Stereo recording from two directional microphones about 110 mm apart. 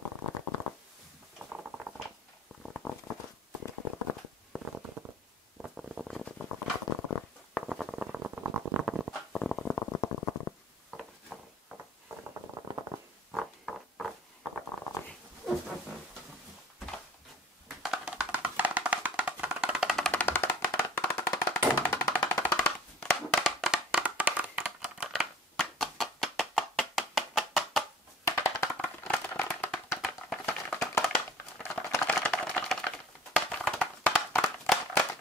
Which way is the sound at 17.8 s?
5° right (ahead or behind).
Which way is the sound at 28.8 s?
10° left (ahead or behind).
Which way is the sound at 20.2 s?
20° left (ahead or behind).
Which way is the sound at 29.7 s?
Centre (ahead or behind).